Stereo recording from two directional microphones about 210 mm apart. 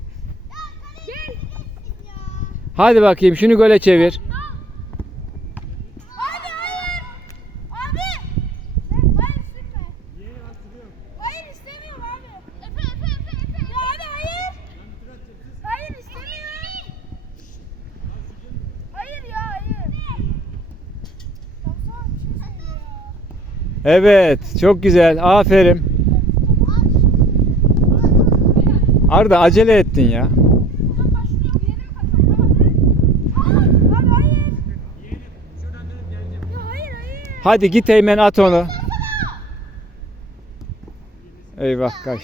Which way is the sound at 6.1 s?
5° left (ahead or behind).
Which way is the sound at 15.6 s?
10° right (ahead or behind).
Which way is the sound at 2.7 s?
5° right (ahead or behind).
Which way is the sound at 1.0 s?
40° right (ahead or behind).